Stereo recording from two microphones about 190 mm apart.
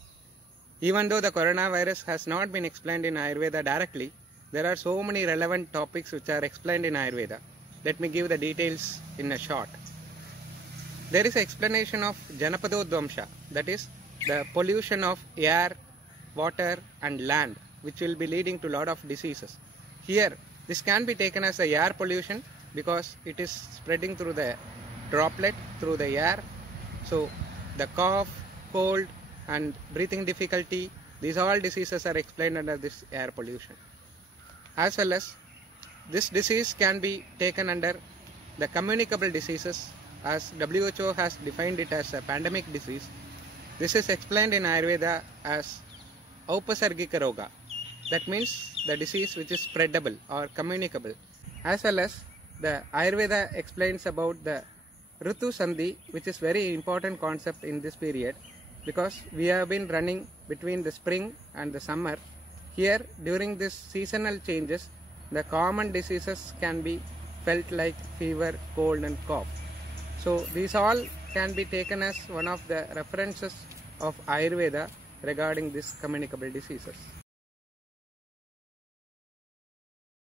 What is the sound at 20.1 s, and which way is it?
Speech, 15° right (ahead or behind).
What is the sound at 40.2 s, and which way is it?
Speech, 15° right (ahead or behind).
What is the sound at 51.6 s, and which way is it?
Speech, 5° right (ahead or behind).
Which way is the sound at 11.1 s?
15° right (ahead or behind).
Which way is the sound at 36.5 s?
20° right (ahead or behind).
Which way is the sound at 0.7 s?
10° right (ahead or behind).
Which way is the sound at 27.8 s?
15° right (ahead or behind).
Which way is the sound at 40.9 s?
10° right (ahead or behind).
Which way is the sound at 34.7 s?
20° right (ahead or behind).